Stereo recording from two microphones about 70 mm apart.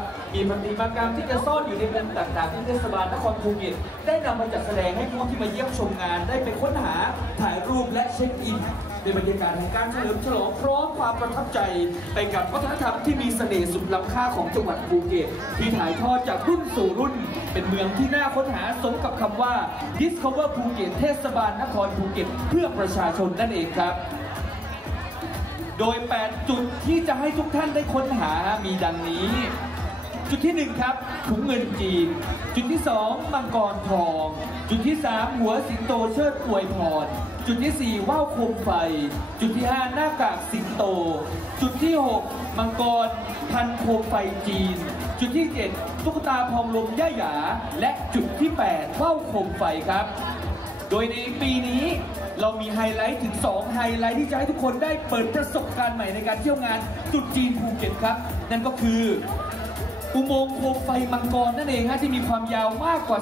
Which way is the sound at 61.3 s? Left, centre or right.
Centre.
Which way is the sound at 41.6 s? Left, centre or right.
Centre.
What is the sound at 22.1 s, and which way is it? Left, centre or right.
Speech, centre.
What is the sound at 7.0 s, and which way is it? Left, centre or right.
Speech, left.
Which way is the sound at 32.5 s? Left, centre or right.
Centre.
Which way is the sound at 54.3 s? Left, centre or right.
Left.